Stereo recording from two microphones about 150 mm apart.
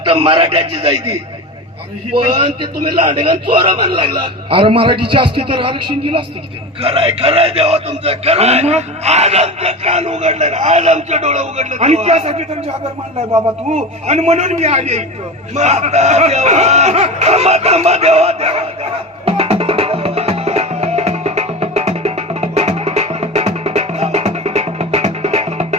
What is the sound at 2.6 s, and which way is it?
A man's voice, 35° right (ahead or behind).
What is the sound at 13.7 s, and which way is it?
Speech, 50° right (ahead or behind).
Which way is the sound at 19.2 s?
40° right (ahead or behind).